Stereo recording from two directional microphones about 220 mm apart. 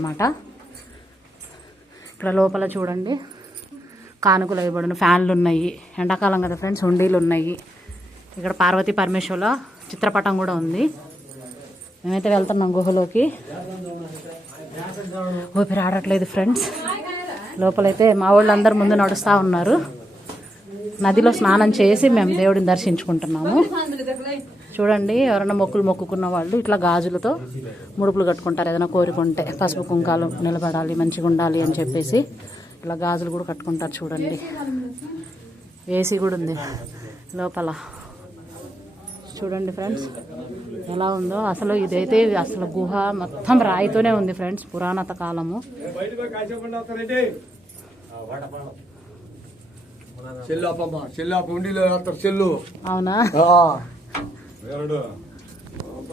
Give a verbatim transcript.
అన్నమాట. ఇక్కడ లోపల చూడండి కానుకలు ఇవ్వబడిన ఫ్యాన్లు ఉన్నాయి. ఎండాకాలం కదా ఫ్రెండ్స్, హుండీలు ఉన్నాయి. ఇక్కడ పార్వతీ పరమేశ్వరుల చిత్రపటం కూడా ఉంది. మేమైతే వెళ్తున్నాం గుహలోకి. ఊపిరి ఆడట్లేదు ఫ్రెండ్స్. లోపలైతే మా వాళ్ళు అందరు ముందు నడుస్తూ ఉన్నారు. నదిలో స్నానం చేసి మేము దేవుడిని దర్శించుకుంటున్నాము. చూడండి, ఎవరైనా మొక్కులు మొక్కుకున్న వాళ్ళు ఇట్లా గాజులతో ముడుపులు కట్టుకుంటారు. ఏదైనా కోరుకుంటే పసుపు కుంకాలు నిలబడాలి, మంచిగా ఉండాలి అని చెప్పేసి ఇట్లా గాజులు కూడా కట్టుకుంటారు. చూడండి, ఏసీ కూడా ఉంది లోపల. చూడండి ఫ్రెండ్స్ ఎలా ఉందో. అసలు ఇదైతే అసలు గుహ మొత్తం రాయితోనే ఉంది ఫ్రెండ్స్, పురాణత కాలము. అవునా?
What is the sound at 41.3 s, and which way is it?
A woman's voice, 5° right (ahead or behind).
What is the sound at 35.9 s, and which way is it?
A woman's voice, 10° right (ahead or behind).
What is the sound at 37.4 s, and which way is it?
A woman's voice, 5° right (ahead or behind).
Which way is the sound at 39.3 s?
15° right (ahead or behind).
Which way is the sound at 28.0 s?
15° left (ahead or behind).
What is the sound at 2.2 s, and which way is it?
A woman's voice, 5° left (ahead or behind).